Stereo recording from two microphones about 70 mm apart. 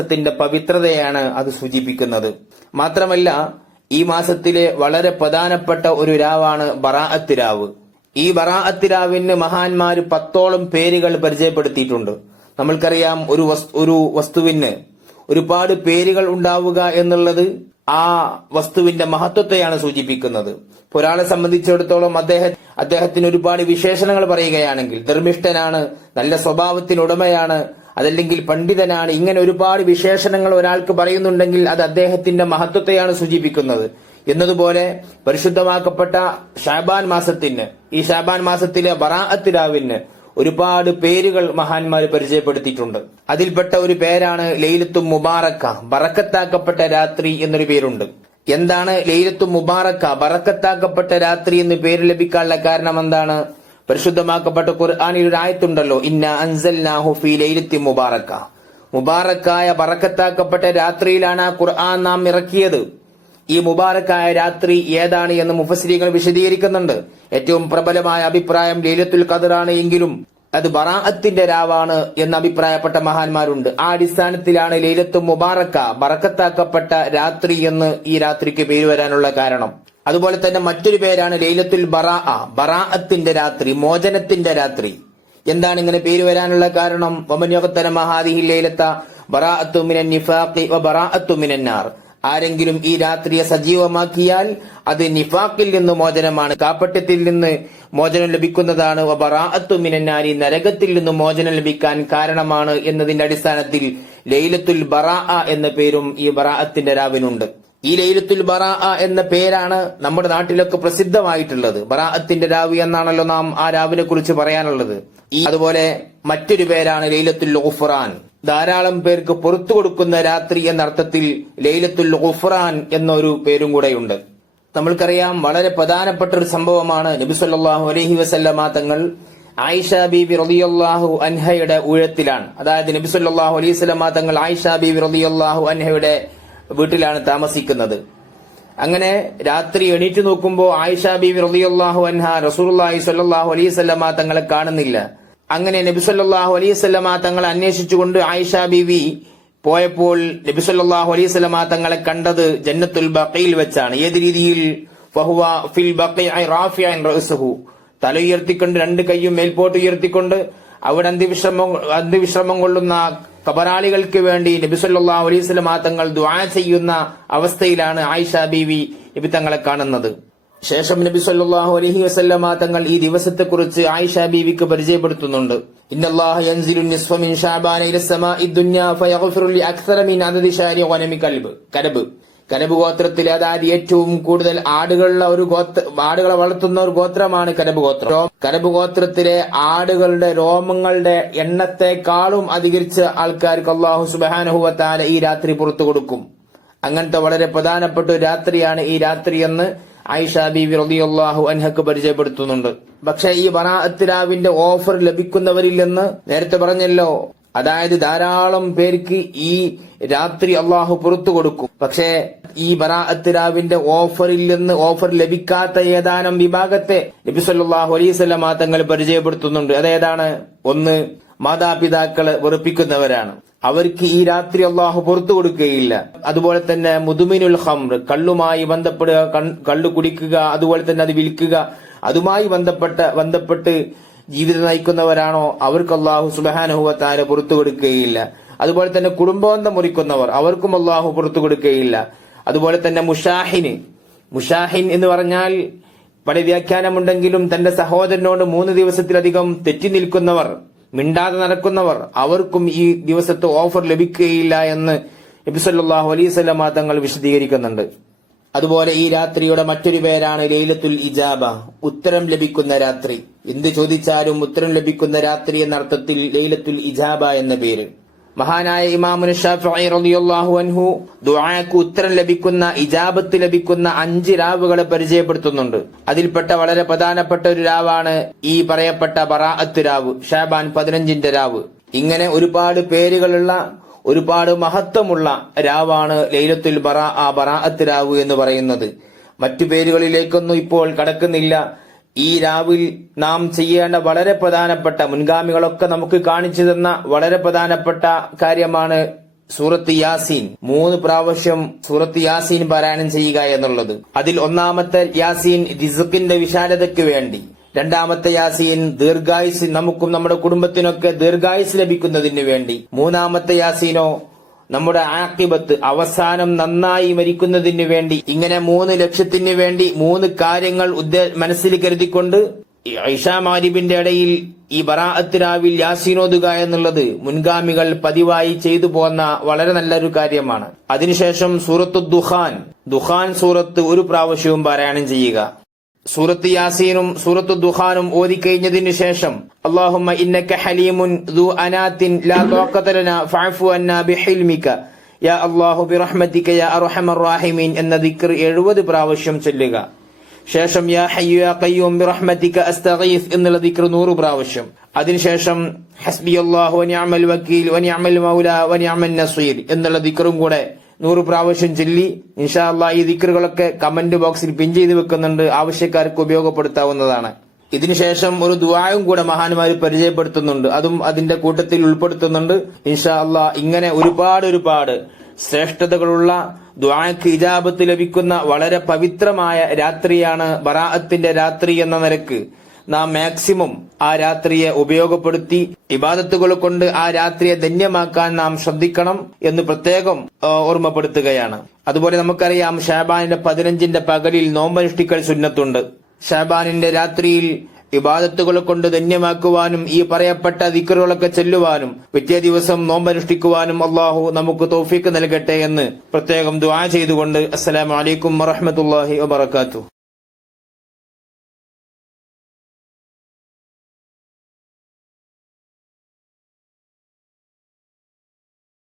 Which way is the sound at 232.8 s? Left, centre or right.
Left.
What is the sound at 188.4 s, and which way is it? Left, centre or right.
Speech, left.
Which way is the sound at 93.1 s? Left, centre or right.
Left.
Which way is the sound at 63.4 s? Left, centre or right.
Left.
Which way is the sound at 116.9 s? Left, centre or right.
Left.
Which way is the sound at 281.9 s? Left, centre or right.
Left.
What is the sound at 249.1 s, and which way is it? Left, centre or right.
A man's voice, centre.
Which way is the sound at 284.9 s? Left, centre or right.
Left.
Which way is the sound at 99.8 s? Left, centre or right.
Centre.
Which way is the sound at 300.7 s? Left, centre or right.
Left.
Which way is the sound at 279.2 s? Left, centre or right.
Centre.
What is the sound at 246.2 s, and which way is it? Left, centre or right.
A man's voice, left.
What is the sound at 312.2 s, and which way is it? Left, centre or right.
Speech, left.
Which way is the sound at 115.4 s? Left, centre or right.
Left.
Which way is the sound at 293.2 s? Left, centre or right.
Left.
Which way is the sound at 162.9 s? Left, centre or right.
Left.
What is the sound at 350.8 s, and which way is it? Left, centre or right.
A man's voice, centre.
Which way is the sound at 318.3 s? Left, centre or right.
Left.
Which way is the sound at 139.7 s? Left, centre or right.
Left.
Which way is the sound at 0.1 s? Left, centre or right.
Left.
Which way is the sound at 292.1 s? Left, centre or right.
Left.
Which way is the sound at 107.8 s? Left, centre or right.
Left.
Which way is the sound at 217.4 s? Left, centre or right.
Left.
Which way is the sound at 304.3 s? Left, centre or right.
Left.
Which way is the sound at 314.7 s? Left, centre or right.
Left.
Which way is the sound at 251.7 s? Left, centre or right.
Left.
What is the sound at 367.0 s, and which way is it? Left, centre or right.
A man's voice, left.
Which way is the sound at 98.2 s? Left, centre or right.
Left.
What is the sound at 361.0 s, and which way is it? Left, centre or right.
A man's voice, left.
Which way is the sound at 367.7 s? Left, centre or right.
Left.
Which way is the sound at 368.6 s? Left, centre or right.
Left.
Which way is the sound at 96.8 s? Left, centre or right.
Left.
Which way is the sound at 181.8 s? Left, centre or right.
Left.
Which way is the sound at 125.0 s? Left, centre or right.
Left.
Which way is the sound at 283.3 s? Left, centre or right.
Left.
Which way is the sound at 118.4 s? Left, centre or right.
Left.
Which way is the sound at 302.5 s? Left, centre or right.
Left.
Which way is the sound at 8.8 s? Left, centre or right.
Left.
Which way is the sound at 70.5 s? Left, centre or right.
Left.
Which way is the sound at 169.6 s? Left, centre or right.
Left.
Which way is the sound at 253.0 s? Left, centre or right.
Centre.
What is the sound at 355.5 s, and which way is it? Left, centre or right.
A man's voice, centre.